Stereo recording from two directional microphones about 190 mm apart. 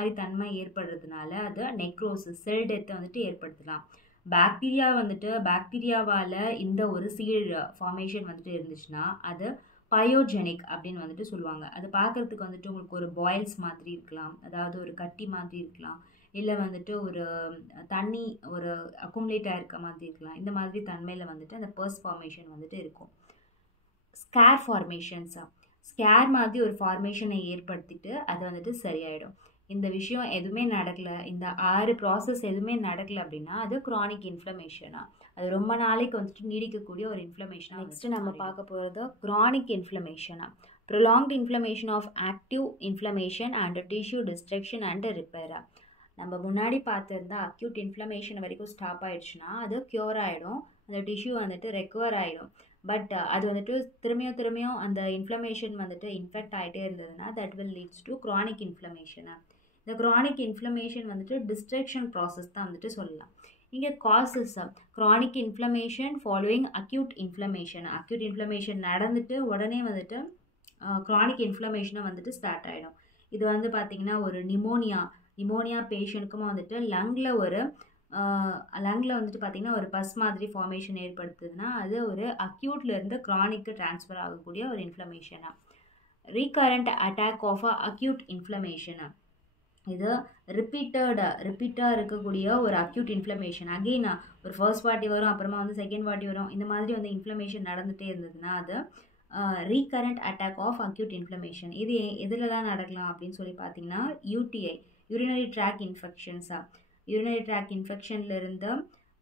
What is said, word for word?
தன்மை ஏற்படுறதுனால அது நெக்ரோசிஸ் செல் டெத்தை வந்துட்டு ஏற்படுத்தலாம். பாக்டீரியா வந்துட்டு பாக்டீரியாவால் இந்த ஒரு சீல் ஃபார்மேஷன் வந்துட்டு இருந்துச்சுன்னா அது பயோஜெனிக் அப்படின்னு வந்துட்டு சொல்லுவாங்க. அது பார்க்குறதுக்கு வந்துட்டு உங்களுக்கு ஒரு பாயில்ஸ் மாதிரி இருக்கலாம், அதாவது ஒரு கட்டி மாதிரி இருக்கலாம், இல்லை வந்துட்டு ஒரு தண்ணி ஒரு அக்குமுலேட் ஆகிருக்க மாதிரி இருக்கலாம். இந்த மாதிரி தன்மையில் வந்துட்டு அந்த பர்ஸ் ஃபார்மேஷன் வந்துட்டு இருக்கும். ஸ்கேர் ஃபார்மேஷன்ஸாக ஸ்கேர் மாதிரி ஒரு ஃபார்மேஷனை ஏற்படுத்திட்டு அது வந்துட்டு சரியாயிடும். இந்த விஷயம் எதுவுமே நடக்கலை, இந்த ஆறு ப்ராசஸ் எதுவுமே நடக்கலை அப்படின்னா அது க்ரானிக் இன்ஃப்ளமேஷனாக, அது ரொம்ப நாளைக்கு வந்துட்டு நீடிக்கக்கூடிய ஒரு இன்ஃப்ளமேஷனாக. நெக்ஸ்ட்டு நம்ம பார்க்க போகிறது chronic இன்ஃப்ளமேஷனாக. Prolonged inflammation of active inflammation and tissue destruction and ரிப்பேரா. நம்ம முன்னாடி பார்த்துருந்தா அக்யூட் இன்ஃப்ளமேஷன் வரைக்கும் ஸ்டாப் ஆகிடுச்சுன்னா அது க்யூர் ஆகிடும், அந்த டிஷ்யூ வந்துட்டு ரெக்கவர் ஆகிடும். பட் அது வந்துட்டு திரும்பியும் திரும்பியும் அந்த இன்ஃப்ளமேஷன் வந்துட்டு இன்ஃபெக்ட் ஆகிட்டே இருந்ததுன்னா that will leads to chronic இன்ஃப்ளமேஷனாக. இந்த க்ரானிக் இன்ஃப்ளமேஷன் வந்துட்டு டிஸ்ட்ரக்ஷன் ப்ராசஸ் தான் வந்துட்டு சொல்லலாம். இங்கே causes chronic inflammation following acute inflammation. Acute inflammation நடந்துட்டு உடனே வந்துட்டு க்ரானிக் இன்ஃப்ளமேஷனை வந்துட்டு ஸ்டார்ட் ஆகிடும். இது வந்து பார்த்திங்கன்னா ஒரு நிமோனியா நிமோனியா பேஷண்ட்டுக்கும் வந்துட்டு லங்கில் ஒரு லங்கில் வந்துட்டு பார்த்திங்கன்னா ஒரு பஸ் மாதிரி ஃபார்மேஷன் ஏற்படுத்துதுன்னா அது ஒரு அக்யூட்லேருந்து க்ரானிக்கு ட்ரான்ஸ்ஃபர் ஆகக்கூடிய ஒரு இன்ஃப்ளமேஷனாக. Recurrent attack of a acute இன்ஃப்ளமேஷனு. இது ரிப்பீட்டடாக ரிப்பீட்டாக இருக்கக்கூடிய ஒரு அக்யூட் இன்ஃப்ளமேஷன். அகெயின் ஒரு ஃபர்ஸ்ட் பார்ட்டி வரும், அப்புறமா வந்து செகண்ட் பார்ட்டி வரும், இந்த மாதிரி வந்து இன்ஃப்ளமேஷன் நடந்துகிட்டே இருந்ததுன்னா அது recurrent attack of acute inflammation. இது எதுலலாம் நடக்கலாம் அப்படின்னு சொல்லி பார்த்தீங்கன்னா UTI urinary tract இன்ஃபெக்ஷன்ஸாக urinary tract இன்ஃபெக்ஷன்லேருந்து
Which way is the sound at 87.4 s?
35° left (ahead or behind).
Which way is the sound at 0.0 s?
45° left (ahead or behind).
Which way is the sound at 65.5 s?
35° left (ahead or behind).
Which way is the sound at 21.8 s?
40° left (ahead or behind).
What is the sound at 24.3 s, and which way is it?
A woman's voice, 35° left (ahead or behind).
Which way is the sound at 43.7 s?
35° left (ahead or behind).